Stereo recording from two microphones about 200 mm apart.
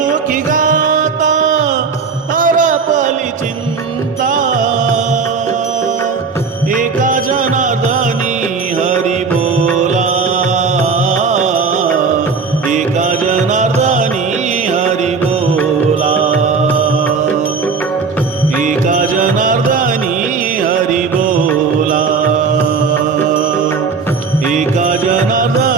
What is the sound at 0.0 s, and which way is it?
Music, 40° right (ahead or behind).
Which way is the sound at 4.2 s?
40° right (ahead or behind).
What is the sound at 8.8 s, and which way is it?
Mantra, 35° right (ahead or behind).